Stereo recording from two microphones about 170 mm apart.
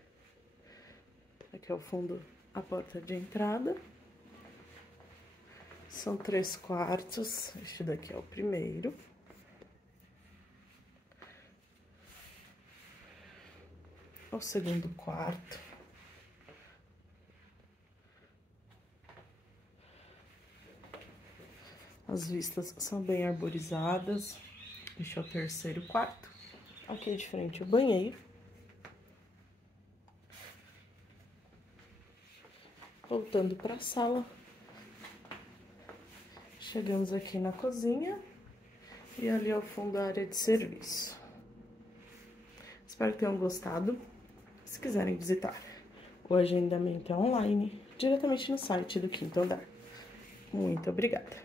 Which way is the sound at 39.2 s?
15° left (ahead or behind).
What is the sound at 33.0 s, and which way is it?
Speech, 35° left (ahead or behind).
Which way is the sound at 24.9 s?
15° left (ahead or behind).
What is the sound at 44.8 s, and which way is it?
Speech, 20° left (ahead or behind).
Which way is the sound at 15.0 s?
20° left (ahead or behind).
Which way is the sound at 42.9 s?
20° left (ahead or behind).